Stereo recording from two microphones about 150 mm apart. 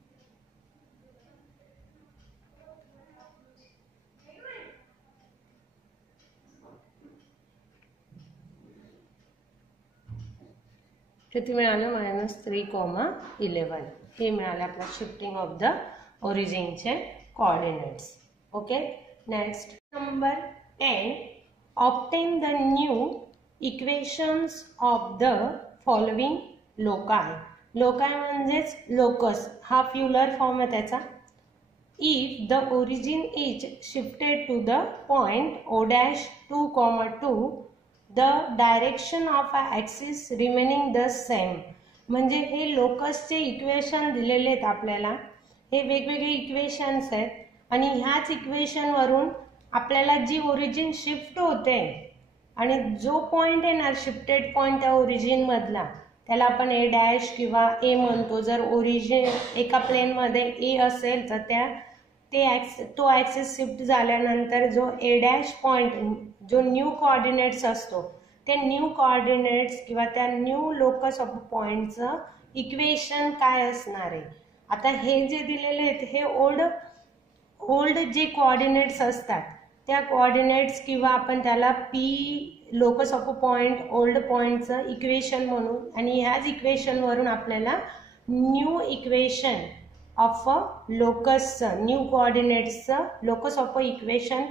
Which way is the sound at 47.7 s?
25° left (ahead or behind).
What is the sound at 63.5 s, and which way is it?
A woman's voice, 20° left (ahead or behind).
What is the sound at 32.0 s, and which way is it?
A woman's voice, 25° left (ahead or behind).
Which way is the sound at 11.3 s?
35° left (ahead or behind).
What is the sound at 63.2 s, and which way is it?
A woman's voice, centre (ahead or behind).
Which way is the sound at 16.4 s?
10° left (ahead or behind).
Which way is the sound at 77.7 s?
20° left (ahead or behind).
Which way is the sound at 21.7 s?
20° left (ahead or behind).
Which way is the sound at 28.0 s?
20° left (ahead or behind).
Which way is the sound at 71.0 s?
25° left (ahead or behind).